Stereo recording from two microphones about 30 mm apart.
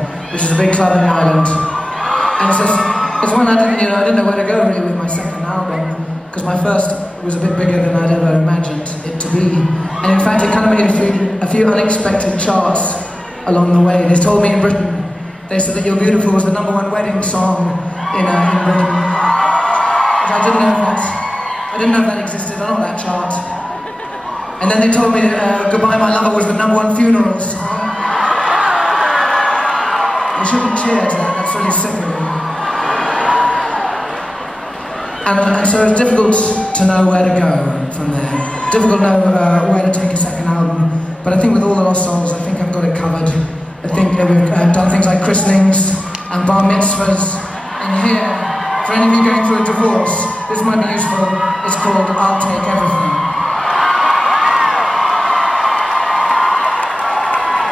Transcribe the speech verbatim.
which is a big club in Ireland. And it's just, it's when I didn't, you know, I didn't know where to go really with my second album, because my first was a bit bigger than I'd ever imagined it to be. And in fact, it kind of made a few, a few unexpected charts along the way. They told me in Britain, they said that You're Beautiful was the number one wedding song in, uh, in Britain. Which I didn't know that, I didn't know if that existed on that chart. And then they told me that uh, Goodbye My Lover was the number one funeral song. I shouldn't cheer to that, that's really sickening. And, and so it's difficult to know where to go from there. Difficult to know uh, where to take a second album. But I think with All the Lost Souls, I think I've got it covered. I think uh, we've uh, done things like christenings and bar mitzvahs. And here, for any of you going through a divorce, this might be useful. It's called I'll Take Everything.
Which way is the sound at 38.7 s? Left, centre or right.
Left.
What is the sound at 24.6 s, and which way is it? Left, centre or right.
A man's voice, left.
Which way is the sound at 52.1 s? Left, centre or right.
Left.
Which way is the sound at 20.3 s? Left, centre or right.
Left.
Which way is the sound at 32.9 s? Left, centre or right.
Left.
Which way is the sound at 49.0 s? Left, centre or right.
Left.